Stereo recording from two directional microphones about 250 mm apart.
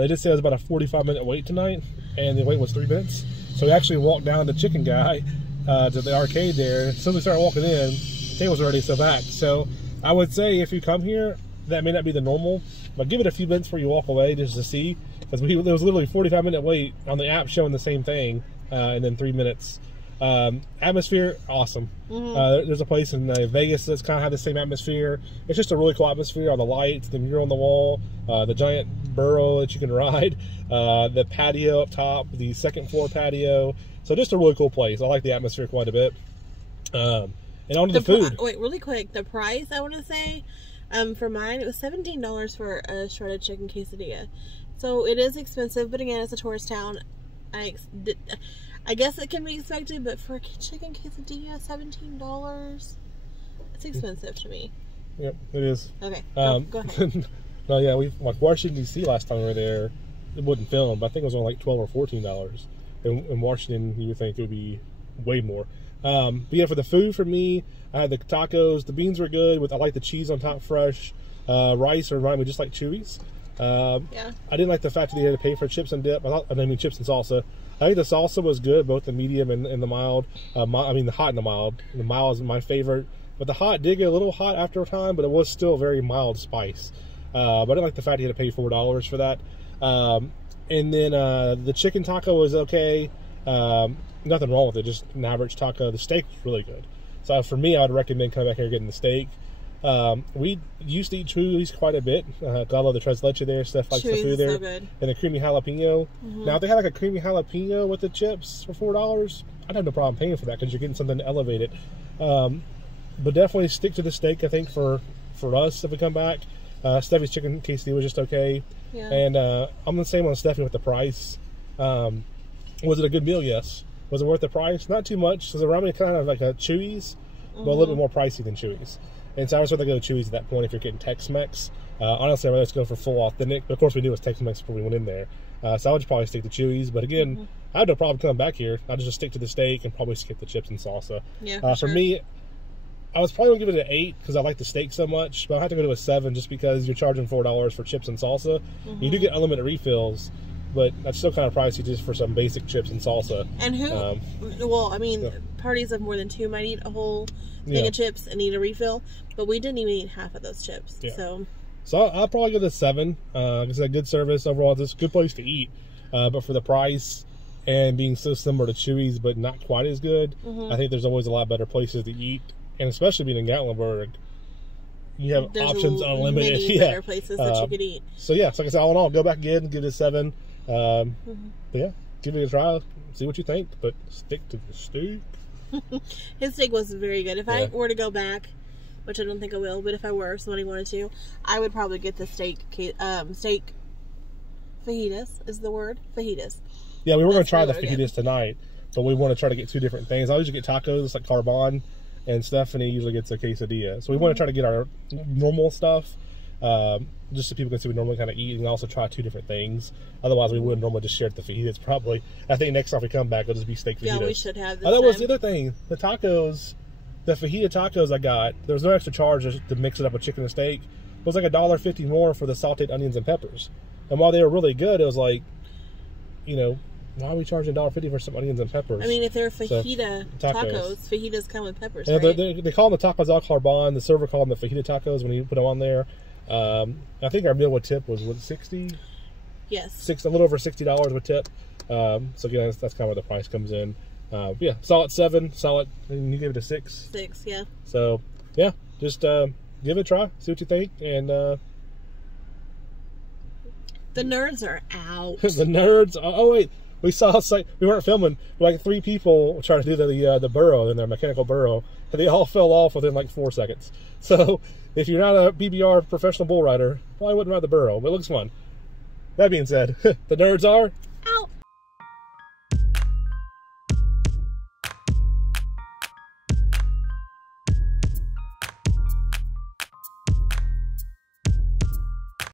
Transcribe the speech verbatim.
They just said it was about a forty-five minute wait tonight, and the wait was three minutes. So we actually walked down to Chicken Guy uh, to the arcade there. As soon as we started walking in, the tables were already so back. So I would say if you come here, that may not be the normal, but give it a few minutes before you walk away just to see. Because we there was literally a forty-five minute wait on the app showing the same thing, uh, and then three minutes. Um, atmosphere, awesome. Mm-hmm. uh, there's a place in uh, Vegas that's kind of had the same atmosphere. It's just a really cool atmosphere. All the lights, the mural on the wall, uh, the giant burro that you can ride, uh, the patio up top, the second floor patio. So just a really cool place. I like the atmosphere quite a bit. Um, and on to the, the food. Wait, really quick. The price, I want to say, um, for mine, it was seventeen dollars for a shredded chicken quesadilla. So it is expensive, but again, it's a tourist town. I did, I guess it can be expected, but for a chicken quesadilla, seventeen dollars, it's expensive to me. Yep, it is. Okay, um, go, go ahead. No, yeah, we like Washington, D C last time we were there, it wouldn't film, but I think it was only like twelve or fourteen dollars. In, in Washington, you would think it would be way more. Um, but yeah, for the food, for me, I had the tacos. The beans were good. With I like the cheese on top fresh. Uh, rice reminded me just like Chewy's. Um, yeah. I didn't like the fact that they had to pay for chips and dip. I, thought, I mean chips and salsa. I think the salsa was good, both the medium and, and the mild. Uh, my, I mean the hot and the mild. The mild is my favorite, but the hot did get a little hot after a time, but it was still very mild spice. Uh, but I didn't like the fact you had to pay four dollars for that. Um, and then uh, the chicken taco was okay. Um, nothing wrong with it, just an average taco. The steak was really good. So for me, I would recommend coming back here and getting the steak. Um, we used to eat Chewy's quite a bit. Uh, got all the tres leche there. Steph likes Chewy's the food there. So good. And the creamy jalapeno. Mm-hmm. Now, if they had like a creamy jalapeno with the chips for four dollars, I'd have no problem paying for that because you're getting something to elevate it. Um, but definitely stick to the steak, I think, for, for us if we come back. Uh, Steffi's chicken quesadilla was just okay. Yeah. And uh, I'm the same on Steffi with the price. Um, was it a good meal? Yes. Was it worth the price? Not too much. Because it reminded me kind of like a Chewy's, mm-hmm. but a little bit more pricey than Chewy's. And so I was rather go to Chewy's at that point if you're getting Tex-Mex. Uh, honestly, I'd rather just go for full authentic. But of course, we knew it was Tex-Mex before we went in there. Uh, so I would probably stick to Chewy's. But again, mm-hmm. I had no problem coming back here. I'd just stick to the steak and probably skip the chips and salsa. Yeah, for, uh, for sure. me, I was probably going to give it an eight because I like the steak so much. But I had to go to a seven just because you're charging four dollars for chips and salsa. Mm-hmm. You do get unlimited refills. But that's still kind of pricey just for some basic chips and salsa. And who, um, well, I mean, yeah. parties of more than two might eat a whole thing yeah. of chips and need a refill. But we didn't even eat half of those chips. Yeah. So so I'll, I'll probably go to seven. Uh, it's a good service overall. It's a good place to eat. Uh, but for the price and being so similar to Chewy's but not quite as good, mm-hmm. I think there's always a lot better places to eat. And especially being in Gatlinburg, you have there's options unlimited. Many yeah. better places that uh, you could eat. So yeah, so like I said, all in all, go back again and give it a seven. Um, mm-hmm. yeah, give it a try, see what you think, but stick to the steak. His steak was very good. If yeah. I were to go back, which I don't think I will, but if I were, somebody wanted to, I would probably get the steak, um, steak fajitas is the word, fajitas. Yeah, we were going to try the fajitas good. tonight, but we want to try to get two different things. I usually get tacos, like Carbon, and Stephanie usually gets a quesadilla. So we mm-hmm. want to try to get our normal stuff. Um, just so people can see we normally kind of eat and also try two different things. Otherwise, we wouldn't normally just share the fajitas. Probably, I think next time we come back, it'll just be steak fajitas. Yeah, we should have this oh, that time. was the other thing. The tacos, the fajita tacos I got, there was no extra charge to mix it up with chicken and steak. It was like a dollar fifty more for the sauteed onions and peppers. And while they were really good, it was like, you know, why are we charging a dollar fifty for some onions and peppers? I mean, if they're fajita so, tacos. tacos, fajitas come with peppers, right? They, they, they call them the tacos al carbon. The server called them the fajita tacos when you put them on there. Um, I think our meal with tip was what sixty. Yes, six a little over sixty dollars with tip. Um, so again, that's, that's kind of where the price comes in. Uh, yeah, solid seven, solid. And you gave it a six. Six, yeah. So yeah, just uh, give it a try, see what you think, and uh, the nerds are out. the nerds. Oh, oh wait, we saw like we weren't filming. Like three people trying to do the the, uh, the burrow in their mechanical burrow, and they all fell off within like four seconds. So. If you're not a B B R professional bull rider, probably wouldn't ride the burrow, but it looks fun. That being said, the nerds are out.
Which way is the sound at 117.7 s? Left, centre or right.
Centre.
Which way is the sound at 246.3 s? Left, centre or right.
Centre.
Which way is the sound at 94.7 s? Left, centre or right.
Centre.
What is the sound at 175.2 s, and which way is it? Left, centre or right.
Speech, centre.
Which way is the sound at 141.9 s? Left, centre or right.
Left.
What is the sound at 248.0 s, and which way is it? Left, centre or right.
Speech, centre.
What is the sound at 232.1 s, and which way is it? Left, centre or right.
Speech, centre.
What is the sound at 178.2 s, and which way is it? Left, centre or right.
Speech, centre.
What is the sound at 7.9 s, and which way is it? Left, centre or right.
Speech, left.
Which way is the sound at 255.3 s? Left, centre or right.
Centre.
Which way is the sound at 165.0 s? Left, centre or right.
Left.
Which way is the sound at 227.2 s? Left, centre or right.
Left.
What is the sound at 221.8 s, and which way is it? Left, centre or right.
Speech, left.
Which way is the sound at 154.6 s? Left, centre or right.
Centre.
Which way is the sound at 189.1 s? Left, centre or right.
Centre.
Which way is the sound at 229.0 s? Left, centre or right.
Centre.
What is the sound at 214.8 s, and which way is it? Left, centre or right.
Speech, left.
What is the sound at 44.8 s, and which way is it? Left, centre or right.
Speech, centre.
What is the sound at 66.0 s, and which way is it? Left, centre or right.
Speech, left.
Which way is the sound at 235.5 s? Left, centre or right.
Left.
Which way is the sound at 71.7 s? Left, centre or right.
Left.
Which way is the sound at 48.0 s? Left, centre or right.
Centre.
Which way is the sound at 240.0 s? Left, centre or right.
Centre.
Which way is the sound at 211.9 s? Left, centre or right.
Centre.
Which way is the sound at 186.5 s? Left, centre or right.
Centre.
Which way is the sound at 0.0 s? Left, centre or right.
Left.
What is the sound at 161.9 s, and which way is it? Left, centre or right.
Speech, centre.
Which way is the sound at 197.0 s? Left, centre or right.
Centre.